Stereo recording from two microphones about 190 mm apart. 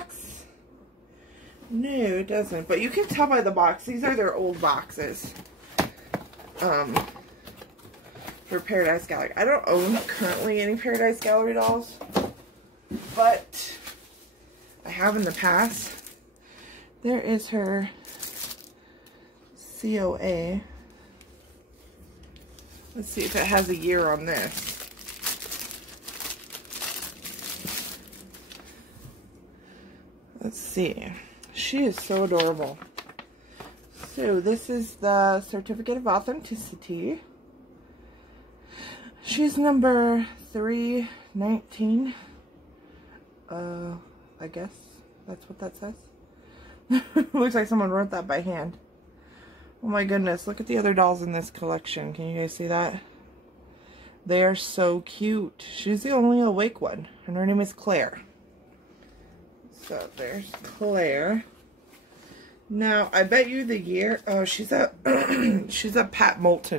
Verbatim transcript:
No, it doesn't. But you can tell by the box. These are their old boxes. Um, for Paradise Gallery. I don't own currently any Paradise Gallery dolls. But I have in the past. There is her C O A. Let's see if it has a year on this. Let's see. She is so adorable. So this is the Certificate of Authenticity. She's number three nineteen. Uh, I guess that's what that says. Looks like someone wrote that by hand. Oh my goodness, look at the other dolls in this collection. Can you guys see that? They are so cute. She's the only awake one, and her name is Claire. So there's Claire. Now, I bet you the year, oh, she's a, she's a Pat Moulton.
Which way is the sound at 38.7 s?
25° right (ahead or behind).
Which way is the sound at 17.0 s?
25° right (ahead or behind).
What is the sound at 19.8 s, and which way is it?
Speech, 20° right (ahead or behind).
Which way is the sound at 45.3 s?
25° right (ahead or behind).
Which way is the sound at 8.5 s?
50° right (ahead or behind).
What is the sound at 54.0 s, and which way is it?
Speech, 30° right (ahead or behind).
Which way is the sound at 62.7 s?
45° right (ahead or behind).